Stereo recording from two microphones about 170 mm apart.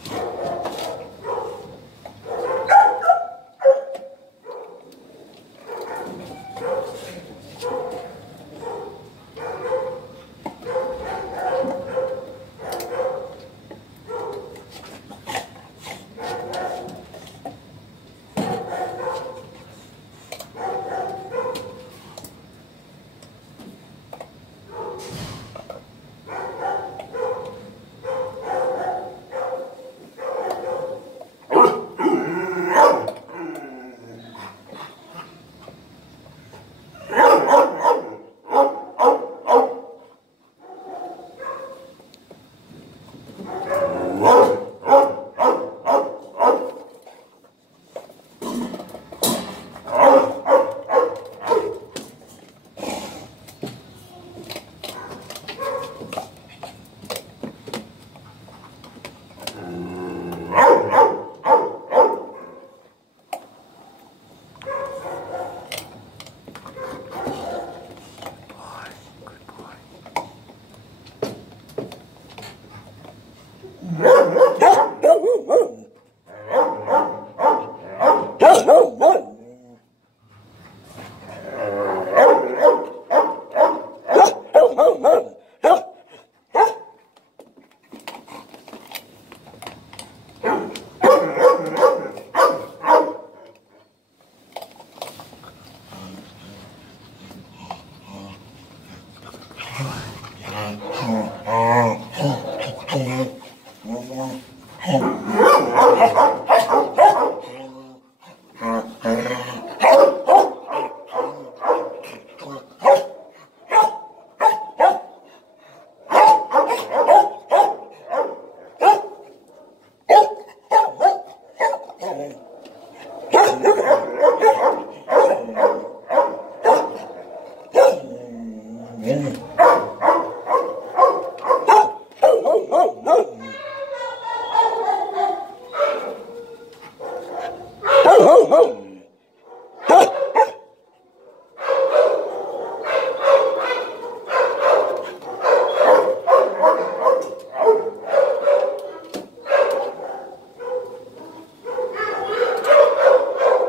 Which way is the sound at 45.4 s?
30° right (ahead or behind).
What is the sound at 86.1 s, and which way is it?
Dog, 15° left (ahead or behind).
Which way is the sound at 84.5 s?
Centre (ahead or behind).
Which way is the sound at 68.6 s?
15° left (ahead or behind).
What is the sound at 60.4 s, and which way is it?
Dog, 30° right (ahead or behind).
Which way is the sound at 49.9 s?
40° right (ahead or behind).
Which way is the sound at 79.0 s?
30° right (ahead or behind).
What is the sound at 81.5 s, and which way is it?
Dog, 30° right (ahead or behind).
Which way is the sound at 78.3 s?
Centre (ahead or behind).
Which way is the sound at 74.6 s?
10° right (ahead or behind).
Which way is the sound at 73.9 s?
30° right (ahead or behind).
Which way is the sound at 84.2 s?
15° left (ahead or behind).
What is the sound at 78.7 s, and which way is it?
Dog, 15° right (ahead or behind).